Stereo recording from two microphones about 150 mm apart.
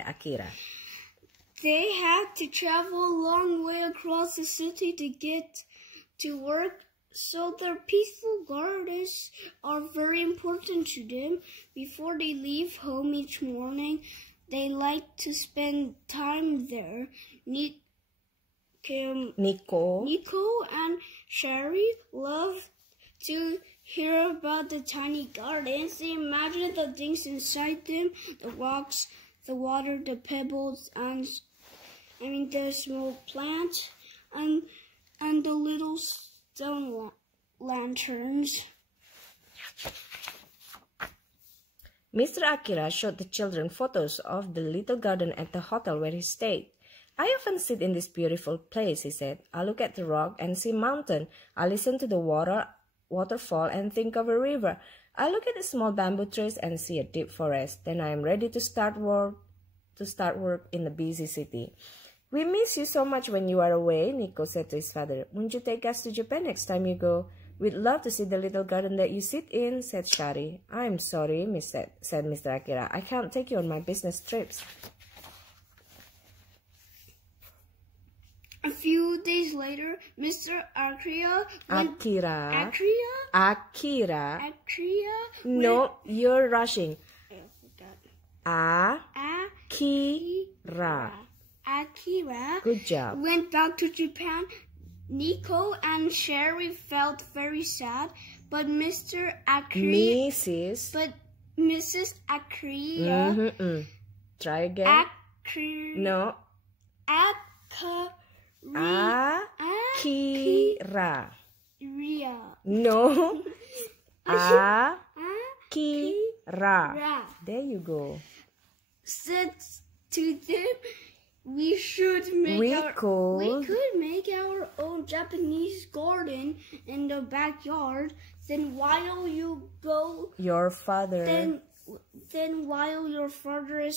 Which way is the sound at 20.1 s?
55° right (ahead or behind).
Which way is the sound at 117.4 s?
15° left (ahead or behind).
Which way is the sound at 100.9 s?
75° right (ahead or behind).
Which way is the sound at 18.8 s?
50° right (ahead or behind).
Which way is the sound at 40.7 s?
20° right (ahead or behind).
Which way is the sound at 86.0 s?
10° left (ahead or behind).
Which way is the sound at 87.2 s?
55° right (ahead or behind).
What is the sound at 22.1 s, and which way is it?
Speech, 30° right (ahead or behind).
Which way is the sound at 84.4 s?
75° right (ahead or behind).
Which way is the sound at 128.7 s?
55° right (ahead or behind).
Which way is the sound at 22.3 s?
50° right (ahead or behind).